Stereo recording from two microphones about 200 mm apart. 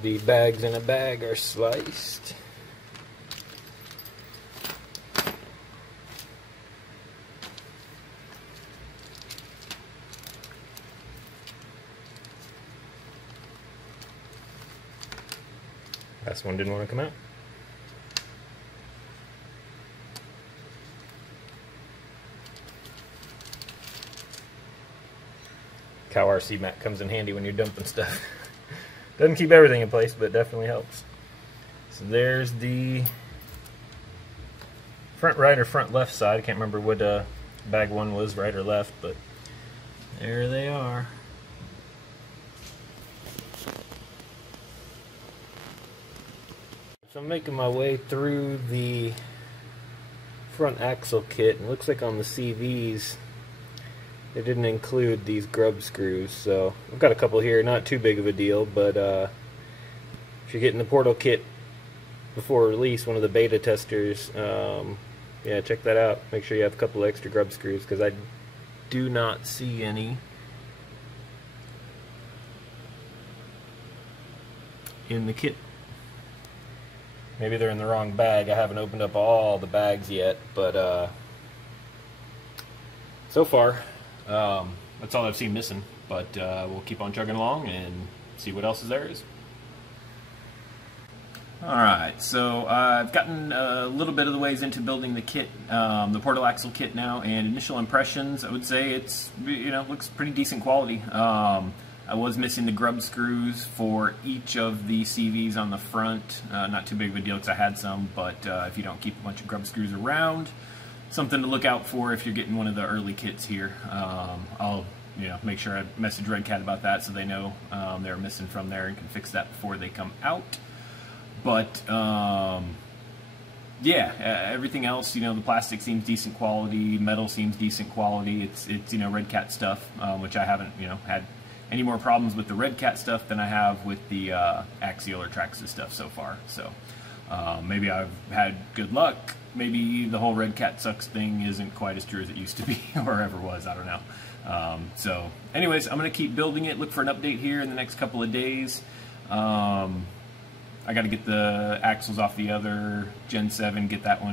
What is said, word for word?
The bags in a bag are sliced. Last one didn't want to come out. Cow R C mat comes in handy when you're dumping stuff. Doesn't keep everything in place, but definitely helps. So there's the front right or front left side. I can't remember what uh, bag one was, right or left, but there they are. So I'm making my way through the front axle kit, and it looks like on the C Vs they didn't include these grub screws, so I've got a couple here, not too big of a deal, but uh, if you're getting the Portal kit before release, one of the beta testers, um, yeah, check that out. Make sure you have a couple extra grub screws, because I do not see any in the kit. Maybe they're in the wrong bag. I haven't opened up all the bags yet, but uh, so far, um, that's all I've seen missing. But uh, we'll keep on chugging along and see what else is there is. Alright, so uh, I've gotten a little bit of the ways into building the kit, um, the Portal Axle kit now, and initial impressions, I would say it's, you know, looks pretty decent quality. Um, I was missing the grub screws for each of the C Vs on the front. Uh, not too big of a deal because I had some, but uh, if you don't keep a bunch of grub screws around, something to look out for if you're getting one of the early kits here. Um, I'll you know, make sure I message Red Cat about that so they know um, they're missing from there and can fix that before they come out. But, um, yeah, uh, everything else, you know, the plastic seems decent quality, metal seems decent quality. It's, it's you know, Red Cat stuff, um, which I haven't, you know, had any more problems with the Red Cat stuff than I have with the uh, Axial or Traxxas stuff so far. So uh, maybe I've had good luck. Maybe the whole Red Cat sucks thing isn't quite as true as it used to be or ever was. I don't know. Um, so anyways, I'm going to keep building it. Look for an update here in the next couple of days. Um, I got to get the axles off the other Gen seven, get that one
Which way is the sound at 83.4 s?
30° left (ahead or behind).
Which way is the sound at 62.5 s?
5° left (ahead or behind).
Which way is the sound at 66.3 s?
5° left (ahead or behind).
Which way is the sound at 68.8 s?
5° left (ahead or behind).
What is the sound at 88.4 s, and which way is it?
Speech, centre (ahead or behind).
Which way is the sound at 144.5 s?
15° left (ahead or behind).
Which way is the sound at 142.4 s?
15° left (ahead or behind).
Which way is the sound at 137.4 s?
10° left (ahead or behind).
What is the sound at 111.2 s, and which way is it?
Speech, 15° left (ahead or behind).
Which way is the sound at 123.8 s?
10° left (ahead or behind).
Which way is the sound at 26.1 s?
10° left (ahead or behind).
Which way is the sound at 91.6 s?
15° left (ahead or behind).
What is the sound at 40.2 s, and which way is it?
Speech, centre (ahead or behind).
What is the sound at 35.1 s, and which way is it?
Speech, 10° left (ahead or behind).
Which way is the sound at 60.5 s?
5° left (ahead or behind).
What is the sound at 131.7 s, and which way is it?
Speech, 10° left (ahead or behind).